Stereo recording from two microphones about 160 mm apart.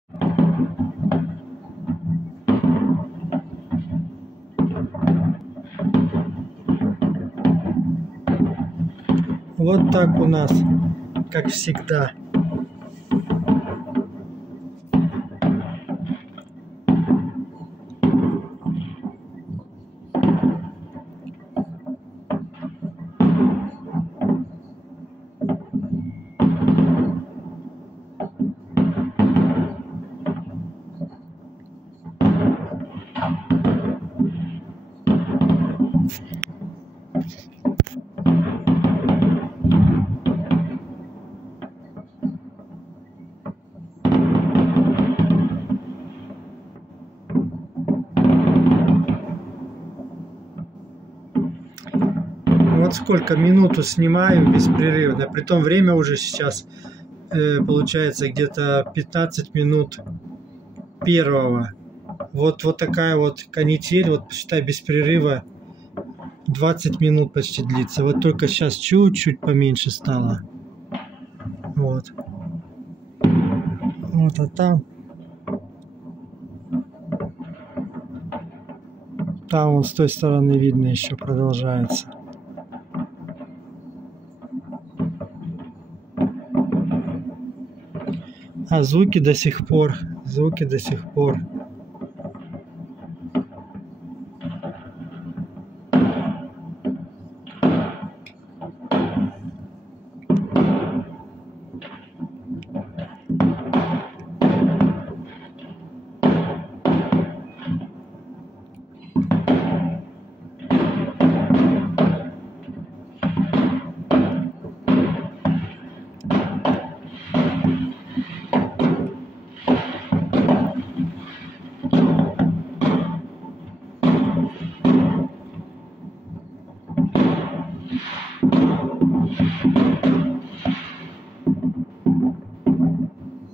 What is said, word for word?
Вот так у нас, как всегда. Вот сколько минуту снимаю беспрерывно, притом время уже сейчас э, получается где-то пятнадцать минут первого. Вот, вот такая вот канитель, вот посчитай, без перерыва двадцать минут почти длится. Вот только сейчас чуть-чуть поменьше стало. Вот. Вот, а там... Там вот с той стороны видно еще продолжается. А звуки до сих пор, звуки до сих пор.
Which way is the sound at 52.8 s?
20° right (ahead or behind).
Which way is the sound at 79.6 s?
10° right (ahead or behind).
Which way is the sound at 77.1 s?
15° left (ahead or behind).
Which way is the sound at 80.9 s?
15° right (ahead or behind).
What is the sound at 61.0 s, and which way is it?
Speech, 25° right (ahead or behind).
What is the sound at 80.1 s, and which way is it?
Speech, 40° right (ahead or behind).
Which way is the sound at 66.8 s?
25° right (ahead or behind).